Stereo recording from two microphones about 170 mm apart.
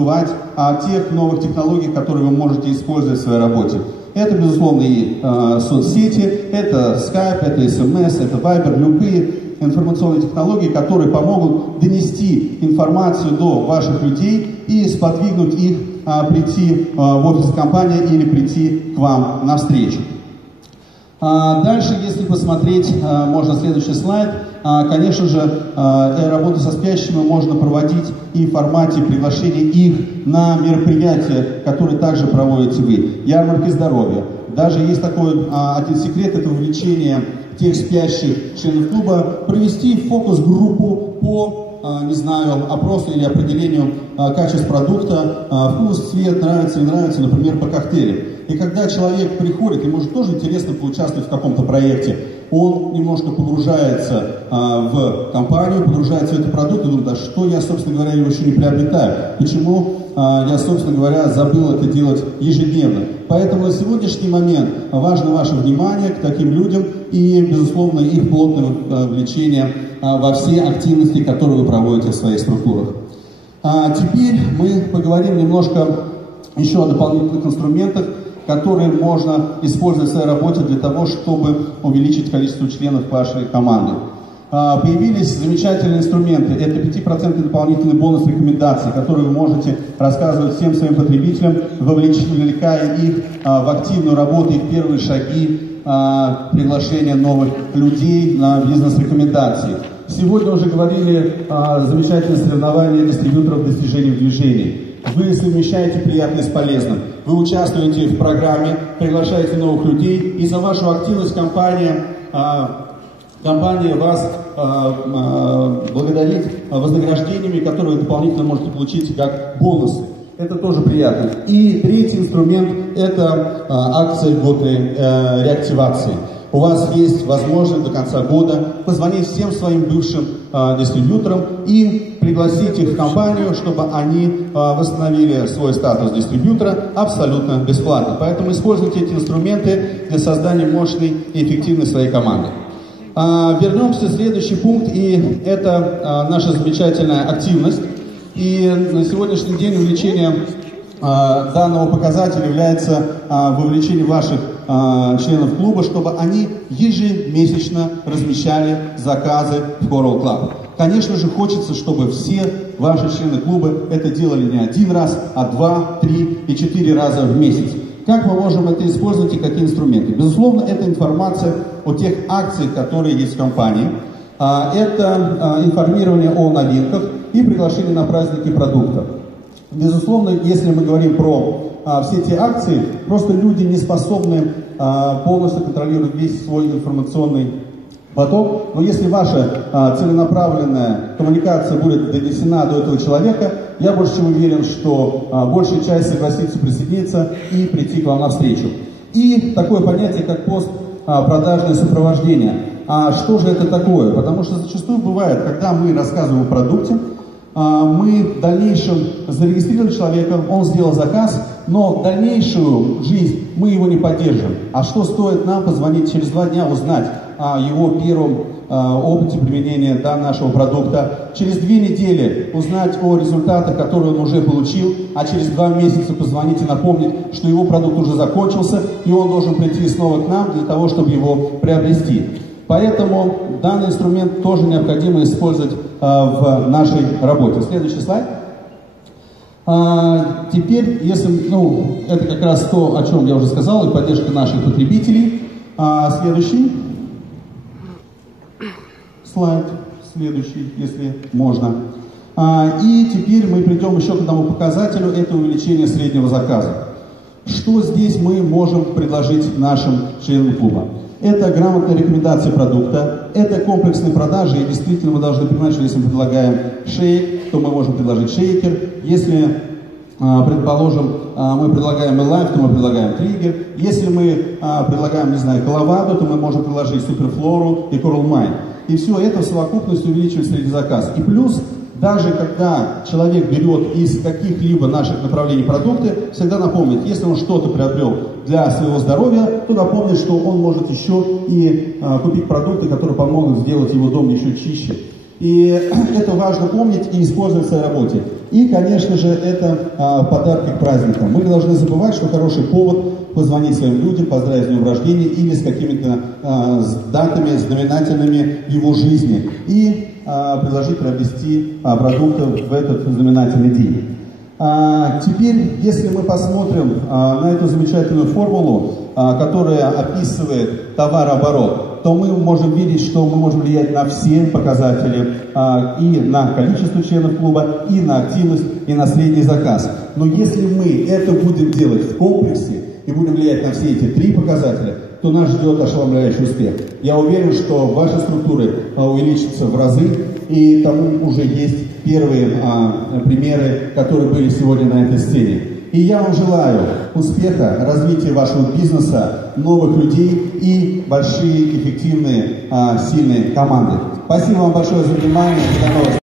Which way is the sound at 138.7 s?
5° left (ahead or behind).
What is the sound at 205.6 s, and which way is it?
A man's voice, 35° left (ahead or behind).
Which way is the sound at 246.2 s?
10° left (ahead or behind).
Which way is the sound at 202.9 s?
15° left (ahead or behind).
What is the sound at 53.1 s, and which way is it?
A man's voice, 30° right (ahead or behind).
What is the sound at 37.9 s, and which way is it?
A man's voice, 25° right (ahead or behind).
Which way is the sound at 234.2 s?
10° left (ahead or behind).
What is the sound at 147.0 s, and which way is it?
A man's voice, centre (ahead or behind).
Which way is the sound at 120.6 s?
15° right (ahead or behind).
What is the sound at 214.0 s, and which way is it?
A man's voice, 10° left (ahead or behind).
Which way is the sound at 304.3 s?
25° right (ahead or behind).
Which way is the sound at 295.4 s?
10° right (ahead or behind).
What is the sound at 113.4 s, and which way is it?
A man's voice, 40° right (ahead or behind).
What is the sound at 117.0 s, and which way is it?
A man's voice, 35° right (ahead or behind).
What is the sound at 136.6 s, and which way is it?
A man's voice, centre (ahead or behind).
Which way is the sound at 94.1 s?
10° left (ahead or behind).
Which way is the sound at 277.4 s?
10° left (ahead or behind).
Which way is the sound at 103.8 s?
10° right (ahead or behind).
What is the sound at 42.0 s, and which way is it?
A man's voice, 30° right (ahead or behind).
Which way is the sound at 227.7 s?
5° left (ahead or behind).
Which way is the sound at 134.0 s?
25° left (ahead or behind).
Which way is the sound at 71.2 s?
30° right (ahead or behind).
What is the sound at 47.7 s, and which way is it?
A man's voice, 30° right (ahead or behind).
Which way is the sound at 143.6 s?
25° left (ahead or behind).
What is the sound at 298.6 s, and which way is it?
A man's voice, 25° right (ahead or behind).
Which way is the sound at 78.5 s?
10° left (ahead or behind).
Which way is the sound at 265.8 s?
10° left (ahead or behind).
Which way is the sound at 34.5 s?
Centre (ahead or behind).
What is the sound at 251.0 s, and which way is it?
A man's voice, 10° left (ahead or behind).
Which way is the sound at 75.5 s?
Centre (ahead or behind).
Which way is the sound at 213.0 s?
10° left (ahead or behind).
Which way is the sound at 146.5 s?
25° left (ahead or behind).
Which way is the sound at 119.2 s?
25° right (ahead or behind).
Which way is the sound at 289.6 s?
15° right (ahead or behind).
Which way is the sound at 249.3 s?
10° left (ahead or behind).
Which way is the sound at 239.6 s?
10° left (ahead or behind).